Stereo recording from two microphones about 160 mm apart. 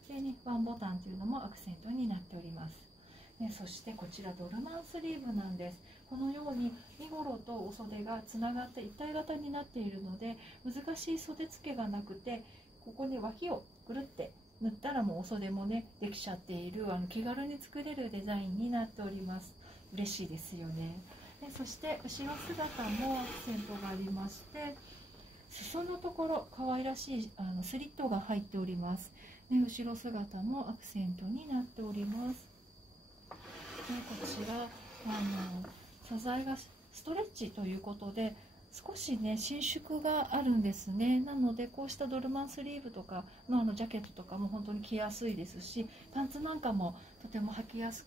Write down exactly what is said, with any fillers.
でね、ワンボタンというのもアクセントになっております。ね、そしてこちらドルマンスリーブなんです。このように身ごろとお袖がつながって一体型になっているので、難しい袖付けがなくて、ここに脇をぐるって縫ったらもうお袖もねできちゃっている、あの気軽に作れるデザインになっております。嬉しいですよね。でそして後ろ姿もアクセントがありまして、裾のところ可愛らしいあのスリットが入っております。で後ろ姿もアクセントになっております。でこちらあの素材がストレッチということで少しね伸縮があるんですね。なのでこうしたドルマンスリーブとかのあのジャケットとかも本当に着やすいですし、パンツなんかもとても履きやす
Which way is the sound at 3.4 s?
35° right (ahead or behind).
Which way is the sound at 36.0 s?
35° right (ahead or behind).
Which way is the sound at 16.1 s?
35° right (ahead or behind).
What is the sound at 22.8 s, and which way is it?
Speech, centre (ahead or behind).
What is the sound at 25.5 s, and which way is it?
A woman's voice, 40° right (ahead or behind).